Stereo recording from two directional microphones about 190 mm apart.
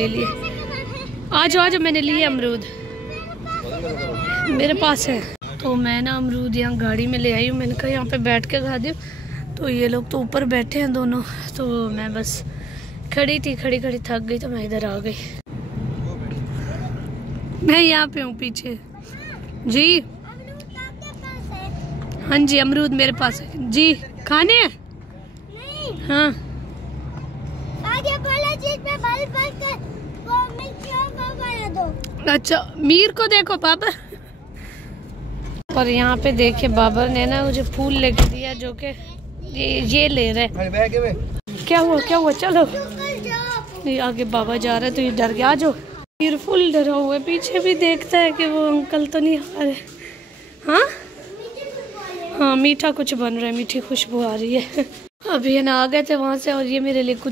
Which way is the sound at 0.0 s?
5° left (ahead or behind).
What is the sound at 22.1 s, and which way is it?
A woman's voice, 15° left (ahead or behind).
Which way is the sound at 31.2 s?
40° left (ahead or behind).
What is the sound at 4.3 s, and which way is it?
Speech, centre (ahead or behind).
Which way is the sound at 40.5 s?
45° right (ahead or behind).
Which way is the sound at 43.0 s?
75° left (ahead or behind).